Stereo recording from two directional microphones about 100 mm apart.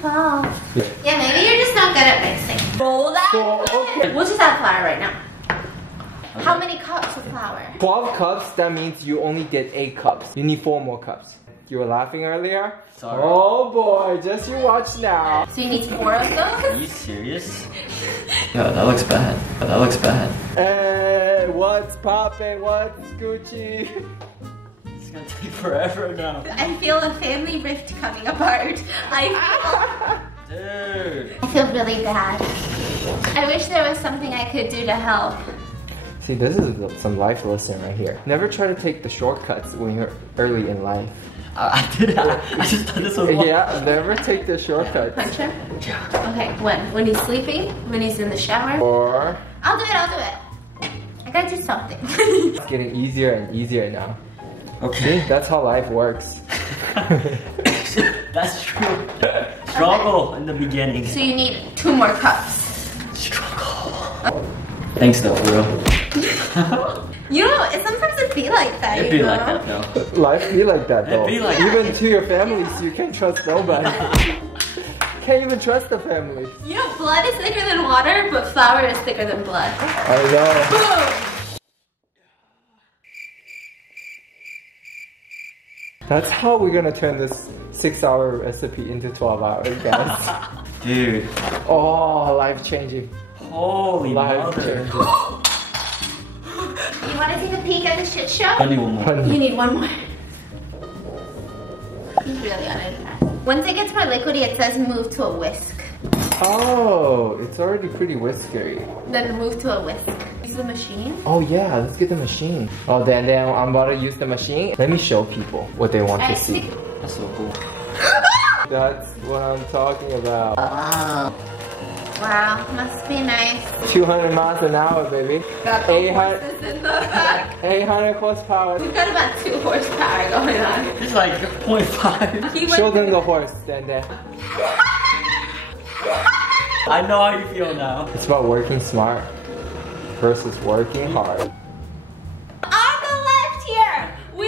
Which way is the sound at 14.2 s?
20° right (ahead or behind).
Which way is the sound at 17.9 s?
15° right (ahead or behind).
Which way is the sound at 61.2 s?
15° right (ahead or behind).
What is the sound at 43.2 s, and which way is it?
Speech, 25° right (ahead or behind).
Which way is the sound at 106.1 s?
15° right (ahead or behind).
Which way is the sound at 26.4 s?
15° right (ahead or behind).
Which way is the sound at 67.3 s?
15° right (ahead or behind).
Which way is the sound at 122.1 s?
15° right (ahead or behind).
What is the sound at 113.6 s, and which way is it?
A man's voice, 45° right (ahead or behind).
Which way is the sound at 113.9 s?
30° right (ahead or behind).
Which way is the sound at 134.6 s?
15° right (ahead or behind).